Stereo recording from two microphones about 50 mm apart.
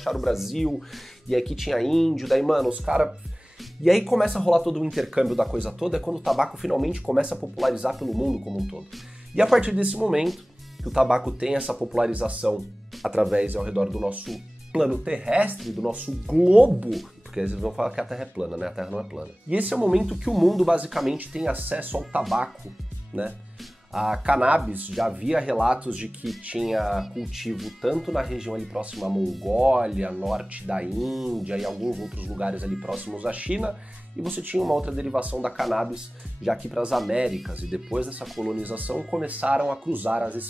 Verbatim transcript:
acharam o Brasil, e aqui tinha índio, daí, mano, os caras... E aí começa a rolar todo o intercâmbio da coisa toda, é quando o tabaco finalmente começa a popularizar pelo mundo como um todo. E a partir desse momento, que o tabaco tem essa popularização através e ao redor do nosso plano terrestre, do nosso globo, porque eles vão falar que a Terra é plana, né? A Terra não é plana. E esse é o momento que o mundo basicamente tem acesso ao tabaco, né? A cannabis, já havia relatos de que tinha cultivo tanto na região ali próxima à Mongólia, norte da Índia e alguns outros lugares ali próximos à China, e você tinha uma outra derivação da cannabis já aqui para as Américas, e depois dessa colonização começaram a cruzar as espécies.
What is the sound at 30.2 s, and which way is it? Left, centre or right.
Speech, centre.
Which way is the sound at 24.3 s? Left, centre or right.
Right.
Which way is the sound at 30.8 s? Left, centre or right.
Centre.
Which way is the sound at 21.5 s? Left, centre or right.
Right.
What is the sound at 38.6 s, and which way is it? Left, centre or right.
Speech, right.